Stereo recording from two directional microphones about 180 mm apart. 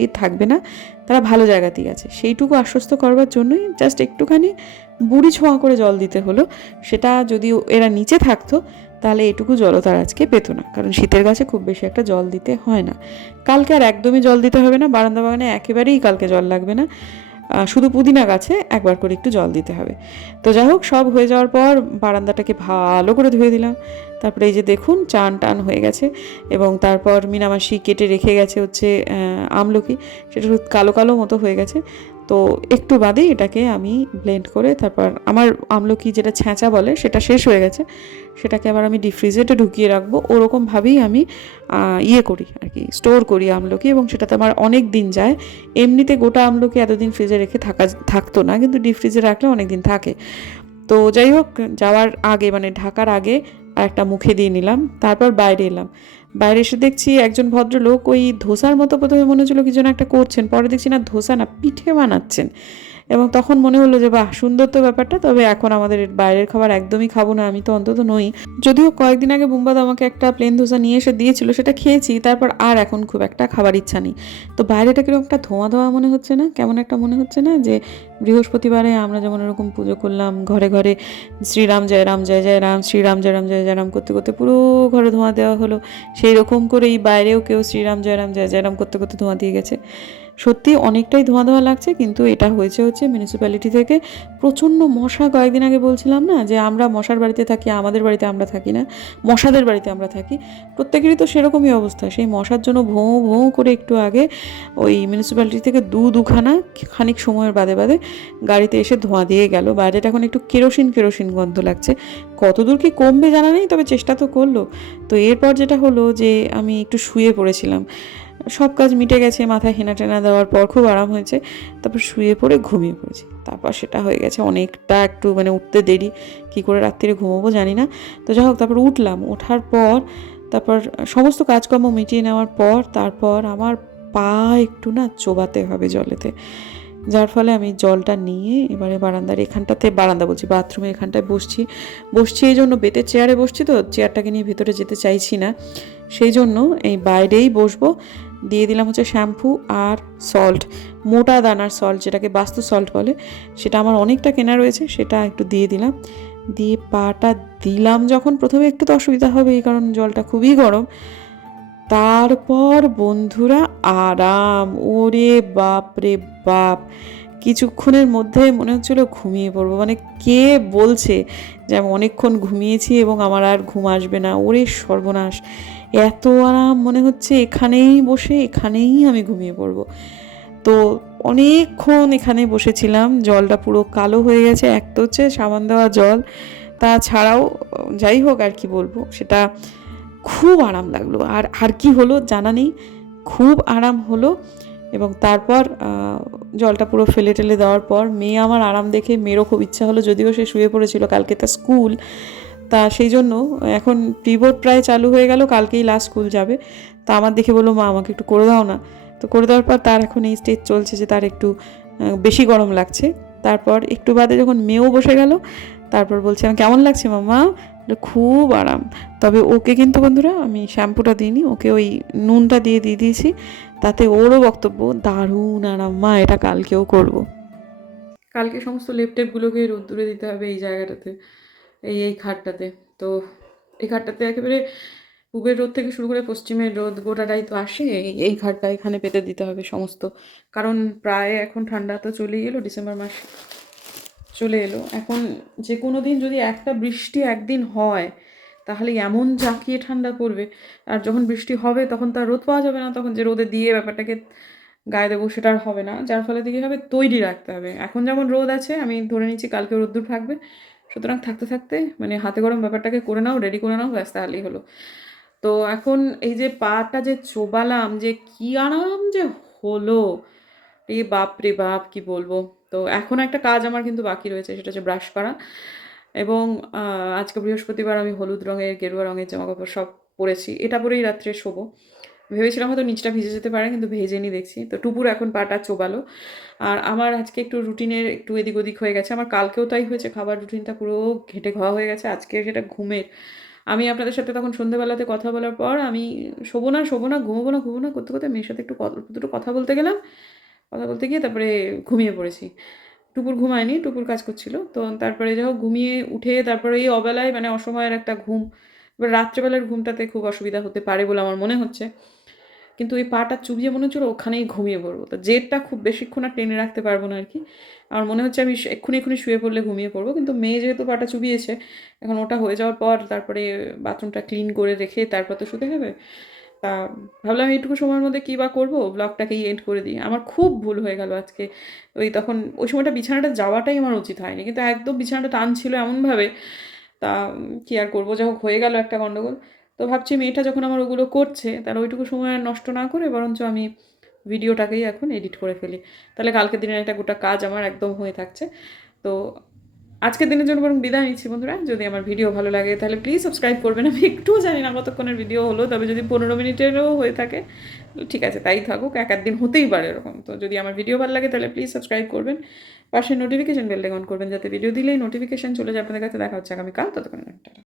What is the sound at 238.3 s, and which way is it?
Speech, 20° right (ahead or behind).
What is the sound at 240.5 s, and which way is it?
Speech, 10° left (ahead or behind).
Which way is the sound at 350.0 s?
20° left (ahead or behind).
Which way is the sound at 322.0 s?
25° left (ahead or behind).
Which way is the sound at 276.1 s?
25° left (ahead or behind).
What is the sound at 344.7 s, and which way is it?
Speech, 20° left (ahead or behind).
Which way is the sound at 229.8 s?
25° left (ahead or behind).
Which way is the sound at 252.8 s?
25° left (ahead or behind).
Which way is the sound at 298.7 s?
20° left (ahead or behind).